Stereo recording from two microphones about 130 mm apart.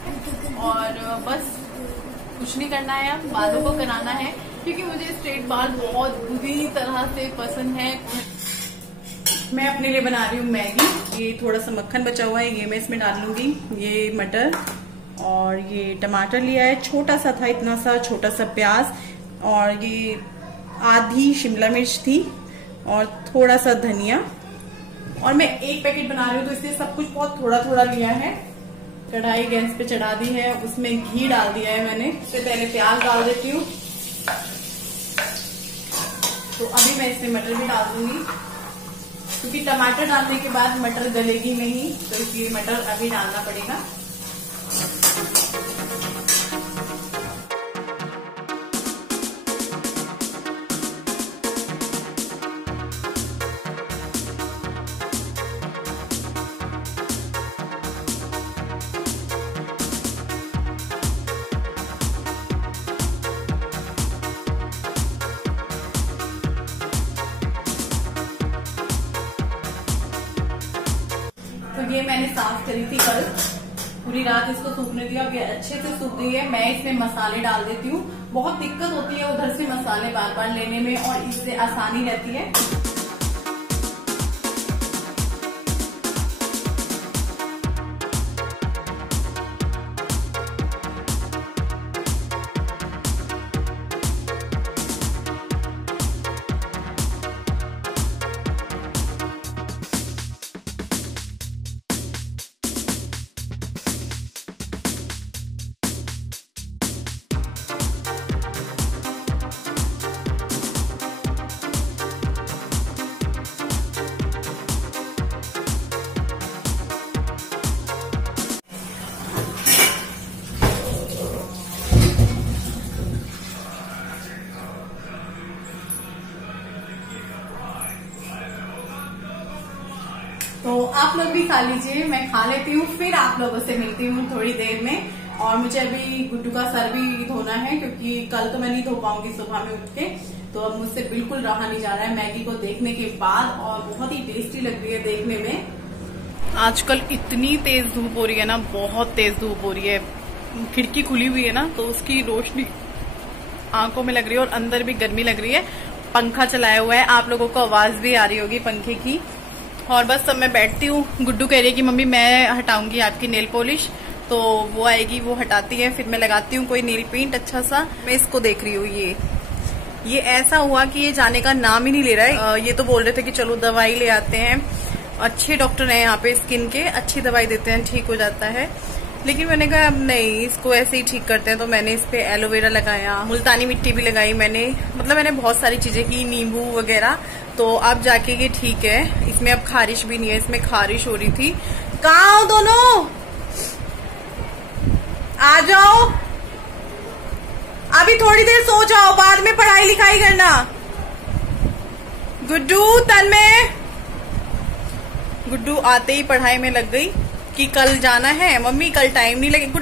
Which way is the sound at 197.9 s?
25° right (ahead or behind).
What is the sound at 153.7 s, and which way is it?
A woman's voice, 10° right (ahead or behind).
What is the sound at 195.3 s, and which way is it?
A woman's voice, 20° right (ahead or behind).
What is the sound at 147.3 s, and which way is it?
A woman's voice, 10° right (ahead or behind).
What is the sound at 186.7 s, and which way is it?
A woman's voice, 15° right (ahead or behind).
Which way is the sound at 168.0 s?
15° right (ahead or behind).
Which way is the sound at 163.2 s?
10° right (ahead or behind).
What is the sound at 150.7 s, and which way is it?
A woman's voice, 15° right (ahead or behind).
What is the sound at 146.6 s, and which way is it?
A woman's voice, centre (ahead or behind).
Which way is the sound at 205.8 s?
5° right (ahead or behind).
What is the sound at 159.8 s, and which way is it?
A woman's voice, 5° right (ahead or behind).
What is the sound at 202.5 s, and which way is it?
A woman's voice, 5° right (ahead or behind).